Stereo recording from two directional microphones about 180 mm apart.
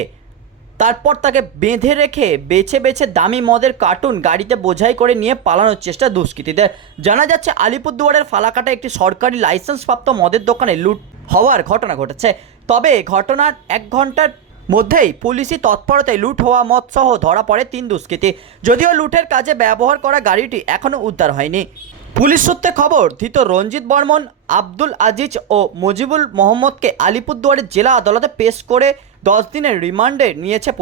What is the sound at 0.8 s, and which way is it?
Speech, 45° right (ahead or behind).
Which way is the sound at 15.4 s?
45° right (ahead or behind).